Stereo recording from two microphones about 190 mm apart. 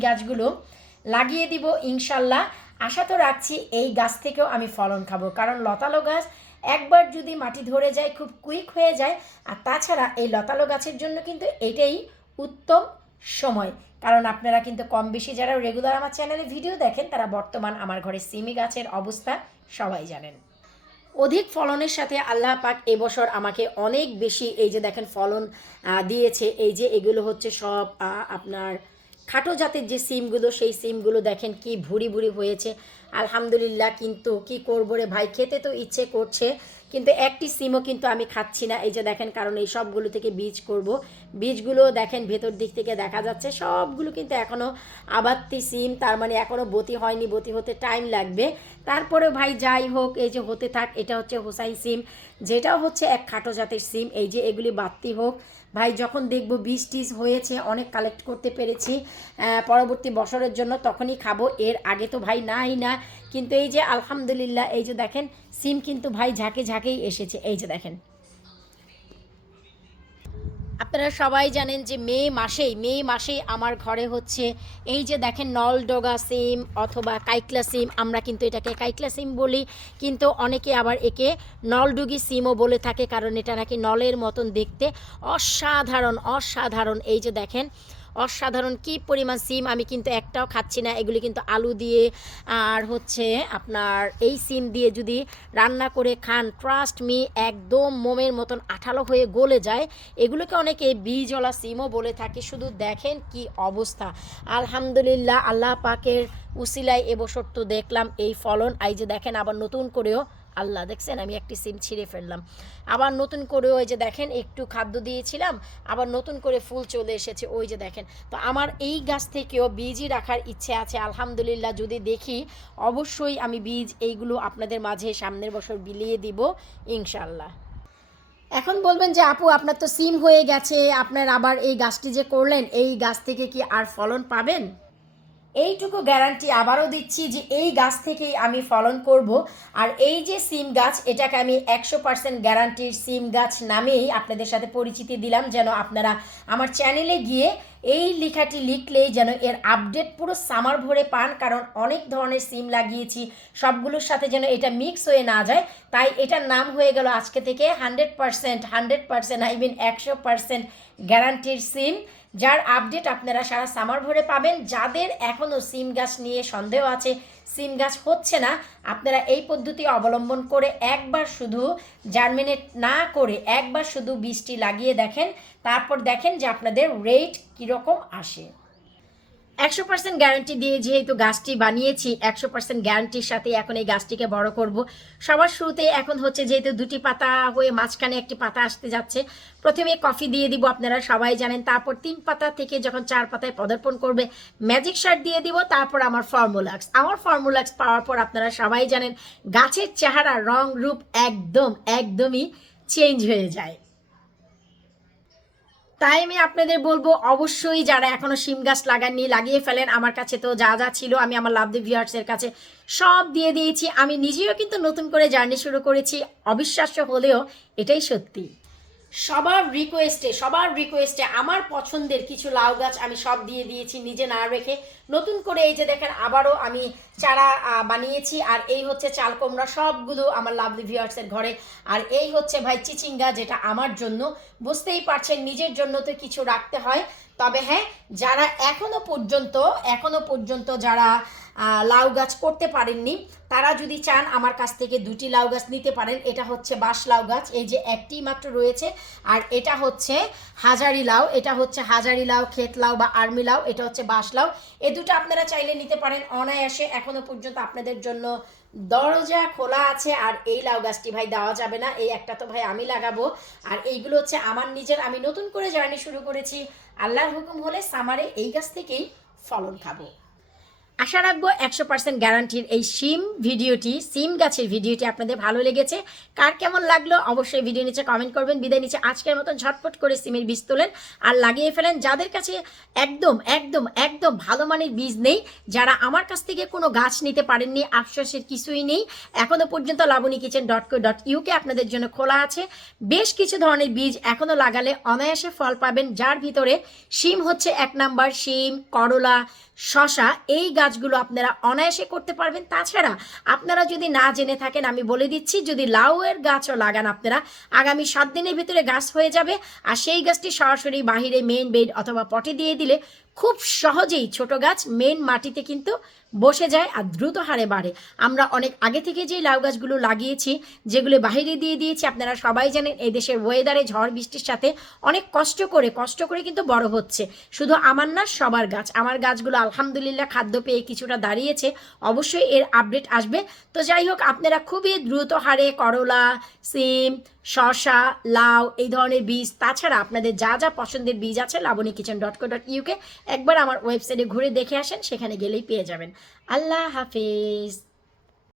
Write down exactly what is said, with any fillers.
গাছগুলো লাগিয়ে দিব ইনশাল্লাহ। আশা তো রাখছি এই গাছ থেকেও আমি ফলন খাবো, কারণ লতালো গাছ একবার যদি মাটি ধরে যায় খুব কুইক হয়ে যায়। আর তাছাড়া এই লতালো গাছের জন্য কিন্তু এটাই উত্তম সময়, কারণ আপনারা কিন্তু কম বেশি যারা রেগুলার আমার চ্যানেলে ভিডিও দেখেন তারা বর্তমান আমার ঘরে সিমি গাছের অবস্থা সবাই জানেন। অধিক ফলনের সাথে আল্লাহ পাক এবছর আমাকে অনেক বেশি এই যে দেখেন ফলন দিয়েছে। এই যে এগুলো হচ্ছে সব আপনার খাটো জাতের যে সিমগুলো, সেই সিমগুলো দেখেন কি ভুরি ভুরি হয়েছে আলহামদুলিল্লাহ। কিন্তু কি করবো রে ভাই, খেতে তো ইচ্ছে করছে, কিন্তু একটি সিমও কিন্তু আমি খাচ্ছি না। এই যে দেখেন, কারণ এই সবগুলো থেকে বীজ করব। বীজগুলো দেখেন ভেতর দিক থেকে দেখা যাচ্ছে সবগুলো কিন্তু এখনও আবাত্তি সিম, তার মানে এখনও বতি হয়নি, বতি হতে টাইম লাগবে। তারপরে ভাই যাই হোক, এই যে হতে থাক। এটা হচ্ছে হোসাইন সিম, যেটাও হচ্ছে এক খাটো জাতের সিম। এই যে এগুলি বাত্তি হোক ভাই, যখন দেখব বীজ টিজ হয়েছে, অনেক কালেক্ট করতে পেরেছি পরবর্তী বছরের জন্য, তখনই খাবো। এর আগে তো ভাই নাই না। কিন্তু এই যে আলহামদুলিল্লাহ, এই যে দেখেন সিম কিন্তু ভাই ঝাঁকে ঝাঁকেই এসেছে। এই যে দেখেন, আপনারা সবাই জানেন যে মে মাসেই মে মাসেই আমার ঘরে হচ্ছে এই যে দেখেন নলডোগা সিম অথবা কাইকলা সিম, আমরা কিন্তু এটাকে কাইকলা সিম বলি, কিন্তু অনেকে আবার একে নলডুগি সিমও বলে থাকে, কারণ এটা নাকি নলের মতন দেখতে। অসাধারণ অসাধারণ, এই যে দেখেন অসাধারণ কি পরিমাণ সিম। আমি কিন্তু একটাও খাচ্ছি না। এগুলি কিন্তু আলু দিয়ে আর হচ্ছে আপনার এই সিম দিয়ে যদি রান্না করে খান, ট্রাস্ট মি, একদম মোমের মতন আঠালো হয়ে গলে যায়। এগুলোকে অনেকে বীজওয়ালা সিমও বলে থাকে। শুধু দেখেন কি অবস্থা। আলহামদুলিল্লাহ, আল্লাহ পাকের উসিলায় এবছর তো দেখলাম এই ফলন। এই যে দেখেন আবার নতুন করেও আল্লাহ দেখছেন আমি একটি সিম ছিঁড়ে ফেললাম। আবার নতুন করে ওই যে দেখেন একটু খাদ্য দিয়েছিলাম, আবার নতুন করে ফুল চলে এসেছে। ওই যে দেখেন, তো আমার এই গাছ থেকেও বীজই রাখার ইচ্ছে আছে আলহামদুলিল্লাহ। যদি দেখি অবশ্যই আমি বীজ এইগুলো আপনাদের মাঝে সামনের বছর বিলিয়ে দিব ইনশাল্লাহ। এখন বলবেন যে আপু আপনার তো সিম হয়ে গেছে, আপনার আবার এই গাছটি যে করলেন, এই গাছ থেকে কি আর ফলন পাবেন? এইটুকু গ্যারান্টি আবারও দিচ্ছি যে এই গাছ থেকেই আমি ফলন করব। আর এই যে সিম গাছ, এটাকে আমি একশো পার্সেন্ট গ্যারান্টির সিম গাছ নামেই আপনাদের সাথে পরিচিতি দিলাম, যেন আপনারা আমার চ্যানেলে গিয়ে এই লেখাটি লিখলেই যেন এর আপডেট পুরো সামার ভরে পান। কারণ অনেক ধরনের সিম লাগিয়েছি, সবগুলোর সাথে যেন এটা মিক্স হয়ে না যায়, তাই এটার নাম হয়ে গেল আজকে থেকে hundred percent hundred percent I mean একশো পার্সেন্ট গ্যারান্টির সিম, যার আপডেট আপনারা সারা সামার ভরে পাবেন। যাদের এখনও সিম গাছ নিয়ে সন্দেহ আছে, সিম গাছ হচ্ছে না, আপনারা এই পদ্ধতি অবলম্বন করে একবার শুধু জার্মিনেট না করে একবার শুধু বীজটি লাগিয়ে দেখেন, তারপর দেখেন যে আপনাদের রেট কীরকম আসে। একশো পার্সেন্ট গ্যারান্টি দিয়ে যেহেতু গাছটি বানিয়েছি, একশো পার্সেন্ট গ্যারান্টির সাথে এখন এই গাছটিকে বড় করব। সবার শুরুতে এখন হচ্ছে যেহেতু দুটি পাতা হয়ে মাঝখানে একটি পাতা আসতে যাচ্ছে, প্রথমে কফি দিয়ে দিব, আপনারা সবাই জানেন। তারপর তিন পাতা থেকে যখন চার পাতায় পদার্পণ করবে ম্যাজিক সার দিয়ে দিব, তারপর আমার ফর্মুলাক্স। আমার ফর্মুলাক্স পাওয়ার পর আপনারা সবাই জানেন গাছের চেহারা, রং, রূপ একদম একদমই চেঞ্জ হয়ে যায়। তাই আমি আপনাদের বলবো অবশ্যই যারা এখনো শিম গাছ লাগাননি লাগিয়ে ফেলেন। আমার কাছে তো যা যা ছিল আমি আমার লাভলি ভিউয়ার্সের কাছে সব দিয়ে দিয়েছি। আমি নিজেও কিন্তু নতুন করে জার্নি শুরু করেছি, অবিশ্বাস্য হলেও এটাই সত্যি। সবার রিকোয়েস্টে সবার রিকোয়েস্টে আমার পছন্দের কিছু লাউ গাছ আমি সব দিয়ে দিয়েছি নিজে না রেখে। নতুন করে এই যে দেখেন আবারও আমি চারা বানিয়েছি। আর এই হচ্ছে চাল কুমড়া, সবগুলো আমার লাভলি ভিউয়ার্সের ঘরে। আর এই হচ্ছে ভাই চিচিঙ্গা, যেটা আমার জন্য। বুঝতেই পারছেন নিজের জন্য তো কিছু রাখতে হয়। তবে হ্যাঁ, যারা এখনো পর্যন্ত এখনো পর্যন্ত যারা লাউ গাছ করতে পারেননি তারা যদি চান আমার কাছ থেকে দুটি লাউ গাছ নিতে পারেন। এটা হচ্ছে বাঁশ লাউ গাছ, এই যে একটি মাত্র রয়েছে। আর এটা হচ্ছে হাজারি লাউ, এটা হচ্ছে হাজারি লাউ, ক্ষেত লাউ বা আর্মি লাউ, এটা হচ্ছে বাঁশ লাউ। এই দুটো আপনারা চাইলে নিতে পারেন অনায়াসে। এখনো পর্যন্ত আপনাদের জন্য দরজা খোলা আছে। আর এই লাউ গাছটি ভাই দেওয়া যাবে না, এই একটা তো ভাই আমি লাগাবো। আর এইগুলো হচ্ছে আমার নিজের, আমি নতুন করে জার্নি শুরু করেছি। আল্লাহর হুকুম হলে সামারে এই গাছ থেকেই ফলন খাবো। আশা রাখবো একশো পার্সেন্ট গ্যারান্টির এই সিম ভিডিওটি, সিম গাছের ভিডিওটি আপনাদের ভালো লেগেছে। কার কেমন লাগলো অবশ্যই ভিডিও নিচে কমেন্ট করবেন। বিদায় নিচে আজকের মতন ঝটপট করে সিমের বীজ তোলেন আর লাগিয়ে ফেলেন। যাদের কাছে একদম একদম একদম ভালো মানের বীজ নেই, যারা আমার কাছ থেকে কোনো গাছ নিতে পারেননি, আফসোসের কিছুই নেই। এখনও পর্যন্ত Laboni kitchen dot co dot UK আপনাদের জন্য খোলা আছে। বেশ কিছু ধরনের বীজ এখনও লাগালে অনায়াসে ফল পাবেন, যার ভিতরে সিম হচ্ছে এক নাম্বার। সিম, করলা, শশা, এই গাছগুলো আপনারা অনায়াসে করতে পারবেন। তাছাড়া আপনারা যদি না জেনে থাকেন আমি বলে দিচ্ছি, যদি লাউয়ের গাছও লাগান আপনারা আগামী সাত দিনের ভিতরে গাছ হয়ে যাবে। আর সেই গাছটি সরাসরি বাহিরে মেইন বেড অথবা পটে দিয়ে দিলে খুব সহজেই ছোট গাছ মেন মাটিতে কিন্তু বসে যায় আর দ্রুত হারে বাড়ে। আমরা অনেক আগে থেকে যে লাউ গাছগুলো লাগিয়েছি, যেগুলো বাহিরে দিয়ে দিয়েছি, আপনারা সবাই জানেন এই দেশের ওয়েদারে ঝড় বৃষ্টির সাথে অনেক কষ্ট করে কষ্ট করে কিন্তু বড় হচ্ছে। শুধু আমার না, সবার গাছ। আমার গাছগুলো আলহামদুলিল্লাহ খাদ্য পেয়ে কিছুটা দাঁড়িয়েছে। অবশ্যই এর আপডেট আসবে। তো যাই হোক, আপনারা খুবই দ্রুত হারে করলা, সিম, শশা, লাউ এই ধরনের বীজ, তাছাড়া আপনাদের যা যা পছন্দের বীজ আছে Laboni kitchen dot co dot UK একবার আমার ওয়েবসাইটে ঘুরে দেখে আসেন, সেখানে গেলেই পেয়ে যাবেন। আল্লাহ হাফিজ।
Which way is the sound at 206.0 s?
Centre (ahead or behind).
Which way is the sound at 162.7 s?
5° left (ahead or behind).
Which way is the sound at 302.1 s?
Centre (ahead or behind).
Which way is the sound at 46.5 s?
10° left (ahead or behind).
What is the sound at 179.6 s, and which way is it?
A woman's voice, centre (ahead or behind).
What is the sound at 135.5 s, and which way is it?
A woman's voice, 10° left (ahead or behind).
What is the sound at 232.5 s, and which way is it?
A woman's voice, 15° right (ahead or behind).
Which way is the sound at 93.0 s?
5° left (ahead or behind).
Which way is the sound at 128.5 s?
15° right (ahead or behind).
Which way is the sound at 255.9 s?
15° right (ahead or behind).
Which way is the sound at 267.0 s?
10° right (ahead or behind).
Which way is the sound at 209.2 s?
Centre (ahead or behind).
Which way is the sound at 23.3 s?
5° left (ahead or behind).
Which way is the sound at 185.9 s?
Centre (ahead or behind).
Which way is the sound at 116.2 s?
5° left (ahead or behind).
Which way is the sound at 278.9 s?
5° right (ahead or behind).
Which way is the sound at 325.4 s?
Centre (ahead or behind).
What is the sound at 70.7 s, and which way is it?
A woman's voice, centre (ahead or behind).